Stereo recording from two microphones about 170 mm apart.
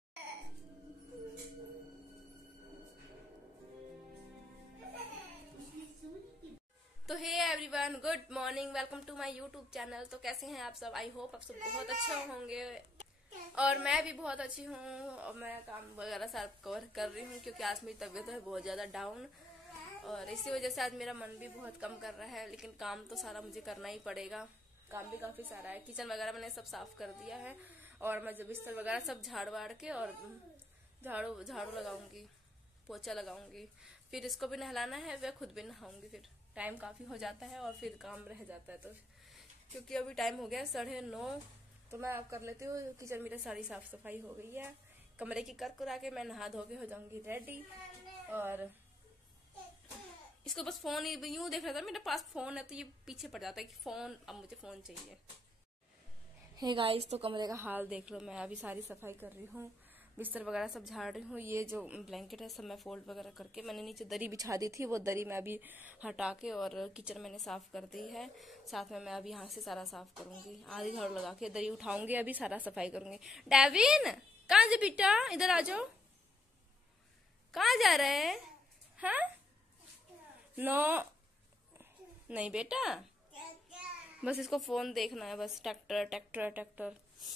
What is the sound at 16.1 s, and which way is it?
Speech, centre (ahead or behind).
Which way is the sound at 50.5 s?
Centre (ahead or behind).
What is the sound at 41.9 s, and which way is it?
A woman's voice, 15° right (ahead or behind).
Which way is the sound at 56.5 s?
25° right (ahead or behind).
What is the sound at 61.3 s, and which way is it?
A woman's voice, 15° right (ahead or behind).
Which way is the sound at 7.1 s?
Centre (ahead or behind).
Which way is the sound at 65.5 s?
10° right (ahead or behind).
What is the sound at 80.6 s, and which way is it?
Speech, 10° right (ahead or behind).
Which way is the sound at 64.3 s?
20° right (ahead or behind).